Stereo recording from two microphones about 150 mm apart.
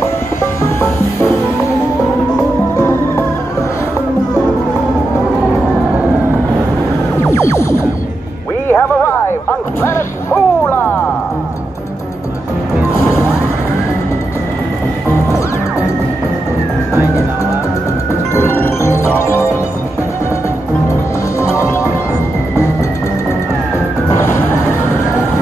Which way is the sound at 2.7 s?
15° left (ahead or behind).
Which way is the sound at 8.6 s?
15° left (ahead or behind).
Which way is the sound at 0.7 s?
15° left (ahead or behind).